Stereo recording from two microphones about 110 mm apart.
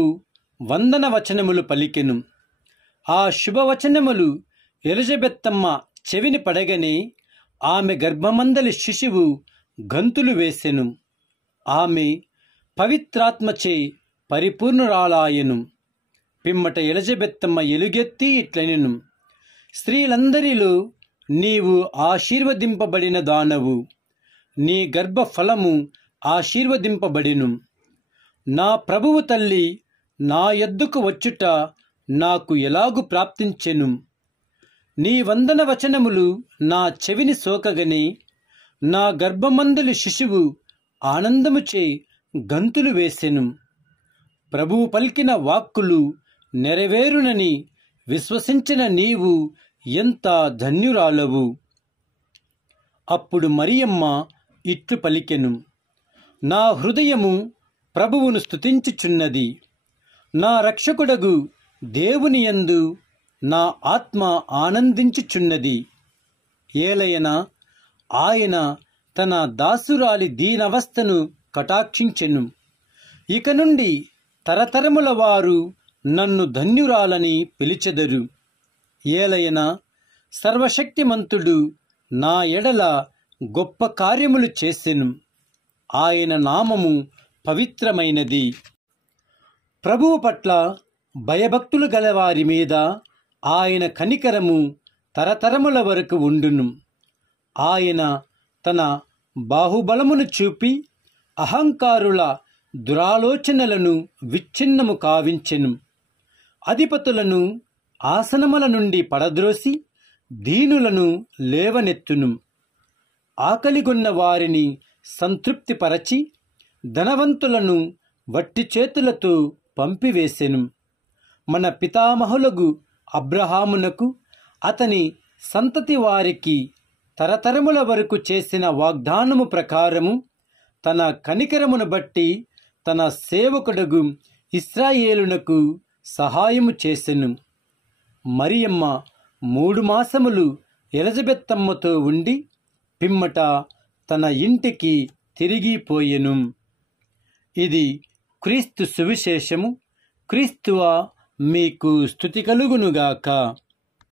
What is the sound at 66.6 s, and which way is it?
Speech, 35° right (ahead or behind).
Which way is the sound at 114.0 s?
30° right (ahead or behind).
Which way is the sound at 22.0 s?
30° right (ahead or behind).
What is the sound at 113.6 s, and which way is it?
Speech, 20° right (ahead or behind).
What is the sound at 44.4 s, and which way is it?
Speech, 35° right (ahead or behind).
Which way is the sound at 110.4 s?
25° right (ahead or behind).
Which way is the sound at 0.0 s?
30° right (ahead or behind).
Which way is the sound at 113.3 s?
30° right (ahead or behind).